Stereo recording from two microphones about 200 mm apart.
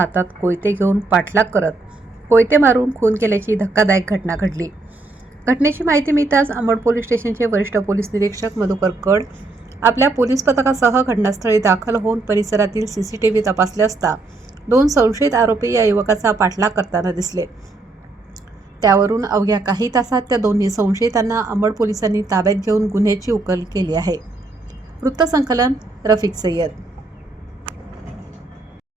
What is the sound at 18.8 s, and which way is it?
A woman's voice, 15° right (ahead or behind).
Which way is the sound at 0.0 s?
10° right (ahead or behind).